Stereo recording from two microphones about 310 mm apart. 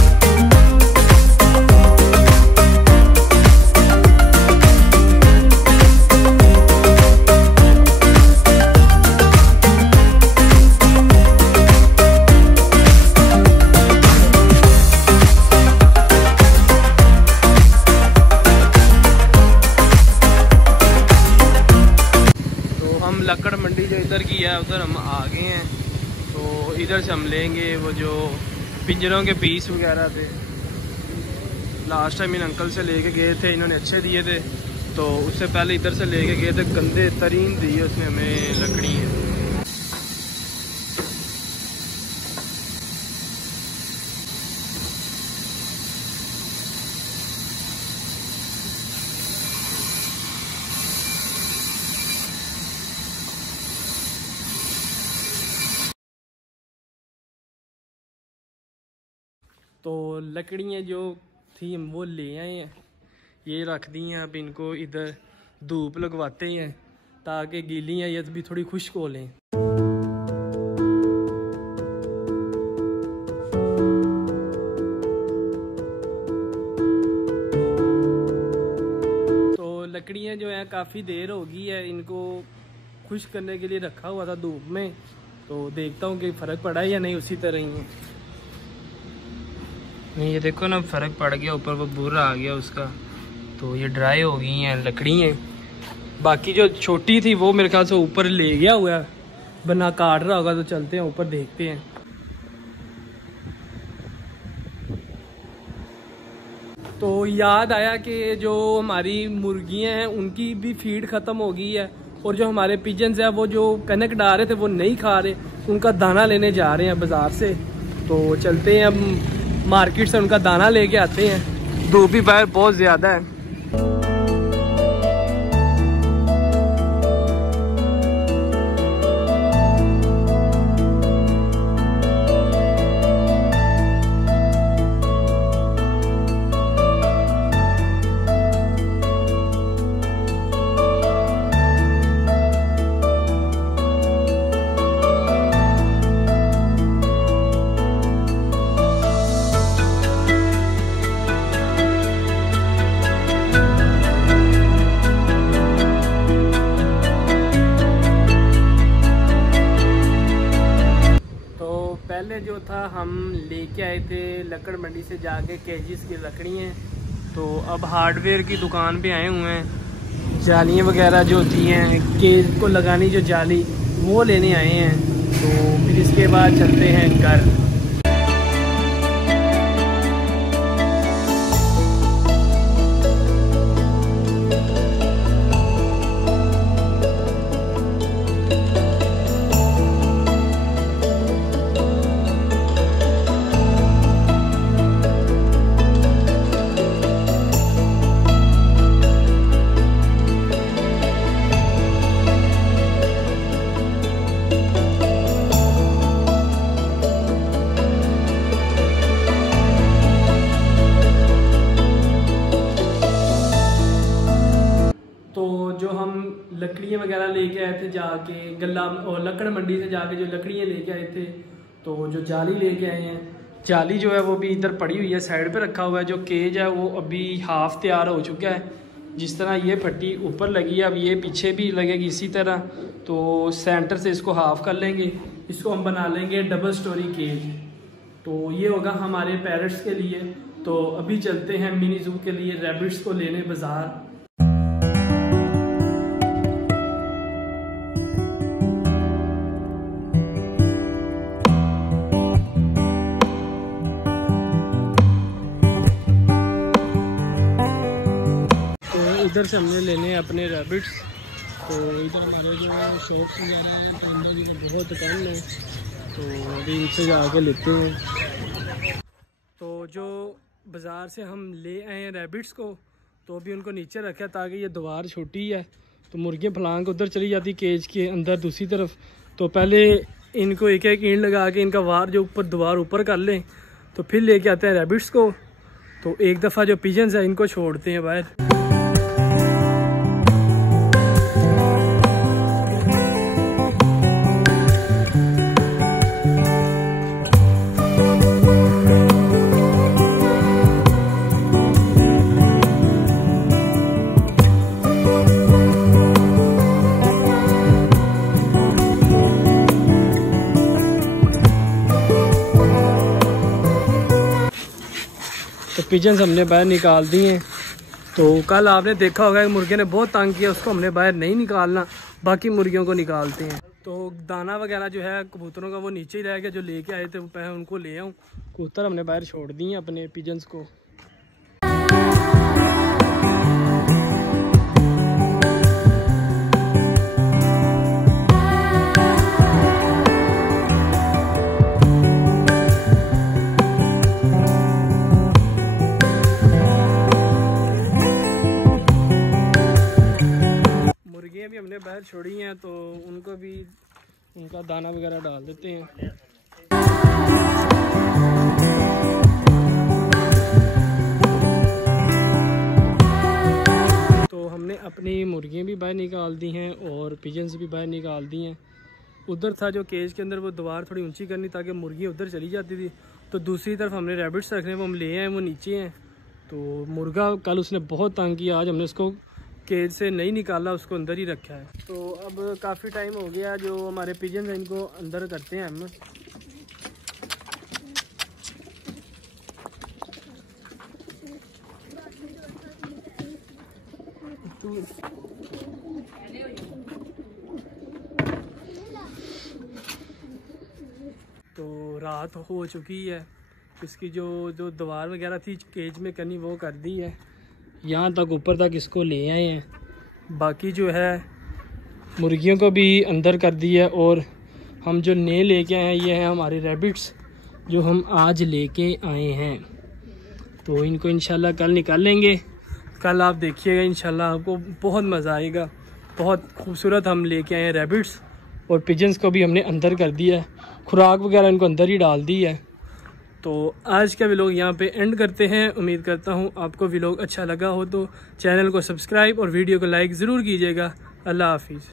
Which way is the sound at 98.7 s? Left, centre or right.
Centre.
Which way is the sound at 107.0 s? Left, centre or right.
Centre.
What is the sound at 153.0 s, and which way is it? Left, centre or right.
Music, centre.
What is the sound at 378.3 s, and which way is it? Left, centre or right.
A man's voice, centre.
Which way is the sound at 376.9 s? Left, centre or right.
Centre.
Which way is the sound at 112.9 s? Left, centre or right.
Centre.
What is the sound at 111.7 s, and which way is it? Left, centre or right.
A man's voice, centre.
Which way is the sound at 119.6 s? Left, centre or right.
Centre.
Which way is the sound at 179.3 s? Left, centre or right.
Centre.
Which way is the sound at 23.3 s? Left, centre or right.
Centre.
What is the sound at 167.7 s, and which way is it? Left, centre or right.
Speech, centre.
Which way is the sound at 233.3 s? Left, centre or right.
Centre.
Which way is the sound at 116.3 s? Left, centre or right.
Centre.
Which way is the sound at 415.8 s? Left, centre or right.
Centre.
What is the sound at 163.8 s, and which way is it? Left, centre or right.
Speech, centre.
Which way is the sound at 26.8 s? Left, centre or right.
Centre.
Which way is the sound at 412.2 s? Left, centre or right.
Centre.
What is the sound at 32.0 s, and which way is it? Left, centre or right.
Speech, centre.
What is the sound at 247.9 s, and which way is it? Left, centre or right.
Music, centre.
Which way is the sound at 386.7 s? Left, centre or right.
Centre.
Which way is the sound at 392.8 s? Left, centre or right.
Centre.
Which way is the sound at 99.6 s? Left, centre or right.
Centre.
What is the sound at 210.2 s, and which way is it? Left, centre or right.
Music, centre.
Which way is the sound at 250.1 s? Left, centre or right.
Centre.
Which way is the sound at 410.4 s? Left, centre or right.
Centre.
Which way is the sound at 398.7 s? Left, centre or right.
Centre.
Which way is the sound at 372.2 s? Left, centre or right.
Centre.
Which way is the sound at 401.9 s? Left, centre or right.
Centre.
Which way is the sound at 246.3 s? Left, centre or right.
Centre.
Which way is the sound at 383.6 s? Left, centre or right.
Centre.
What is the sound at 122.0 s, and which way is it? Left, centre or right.
Speech, centre.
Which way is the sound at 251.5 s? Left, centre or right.
Centre.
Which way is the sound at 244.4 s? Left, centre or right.
Centre.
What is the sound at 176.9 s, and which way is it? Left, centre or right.
Speech, centre.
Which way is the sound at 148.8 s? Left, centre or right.
Centre.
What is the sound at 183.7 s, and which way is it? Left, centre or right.
Music, centre.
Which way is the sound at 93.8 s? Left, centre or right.
Centre.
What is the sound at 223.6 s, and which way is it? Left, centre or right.
A man's voice, centre.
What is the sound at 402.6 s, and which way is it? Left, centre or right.
A man's voice, centre.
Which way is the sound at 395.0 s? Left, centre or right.
Centre.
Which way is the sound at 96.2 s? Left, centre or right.
Centre.